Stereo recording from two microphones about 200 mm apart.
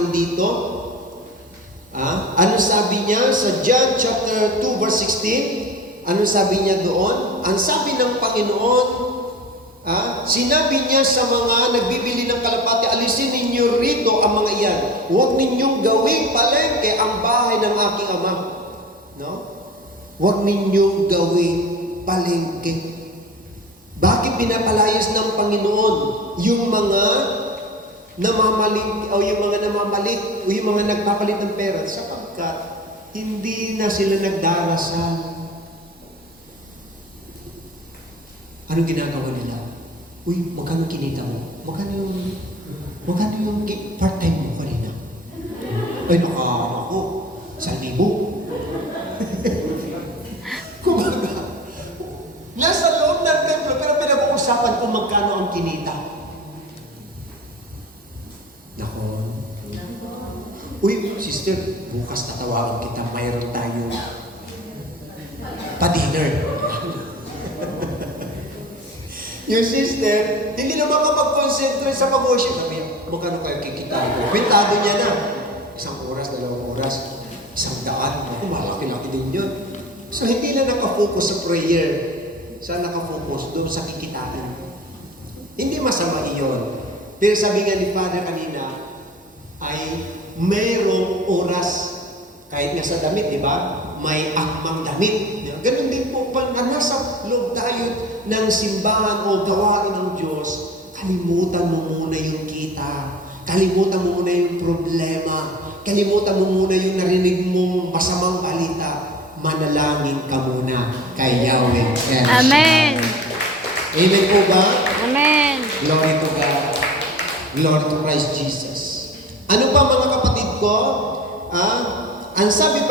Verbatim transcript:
dito. Ah, ano sabi niya sa John chapter two verse sixteen? Ano sabi niya doon? Ang sabi ng Panginoon, ah, sinabi niya sa mga nagbibili ng kalapati, alisin ninyo rito ang mga iyan. Huwag ninyong gawing palengke ang bahay ng aking Ama. No? Huwag ninyong gawing palengke. Bakit pinapalayas ng Panginoon yung mga namamalit o yung mga namamalit o yung mga nagpapalit ng pera? Sapagkat hindi na sila nagdarasal. Anong ginagawa nila? Uy, magkano kinita mo? Magkano yung, magkano yung part-time mo kanina? Ay, naka, ako, sa libo. Kumaga, nasa loob ng templo, pero pinag-uusapan kung magkano ang kinita. Nako. Uy, sister, bukas tatawagan kita, mayroon tayo pa-dinner. Yung sister, hindi na makapag-concentrate sa pag-worship. Sabi, magkano kayo kikita ko? Pintado niya na. Isang oras, dalawang oras, isang daan. Ako, malaki-laki din yun. So, hindi na nakafocus sa prayer. Saan nakafocus? Doon sa kikitaan. Hindi masama iyon. Pero sabi nga ni Father kanina, ay mayroong oras. Kahit nga sa damit, di ba? May akmang damit. Ganun din po, pag nasa loob tayo ng simbahan o gawain ng Diyos, kalimutan mo muna yung kita. Kalimutan mo muna yung problema. Kalimutan mo muna yung narinig mong masamang balita. Manalangin ka muna kay Yahweh. Amen. Amen po ba? Amen. Glory to God. Glory to Christ Jesus. Ano pa mga kapatid ko? Ah, ang sabi pa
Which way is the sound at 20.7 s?
45° right (ahead or behind).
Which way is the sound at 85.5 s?
45° right (ahead or behind).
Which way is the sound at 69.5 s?
45° right (ahead or behind).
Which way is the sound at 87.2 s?
40° right (ahead or behind).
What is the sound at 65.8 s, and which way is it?
A man's voice, 45° right (ahead or behind).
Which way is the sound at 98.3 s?
40° right (ahead or behind).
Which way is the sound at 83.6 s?
45° right (ahead or behind).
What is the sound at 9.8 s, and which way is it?
A man's voice, 45° right (ahead or behind).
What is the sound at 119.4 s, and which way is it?
Speech, 45° right (ahead or behind).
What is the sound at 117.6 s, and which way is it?
Speech, 45° right (ahead or behind).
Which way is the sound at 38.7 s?
45° right (ahead or behind).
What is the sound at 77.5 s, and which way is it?
A man's voice, 45° right (ahead or behind).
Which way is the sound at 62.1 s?
45° right (ahead or behind).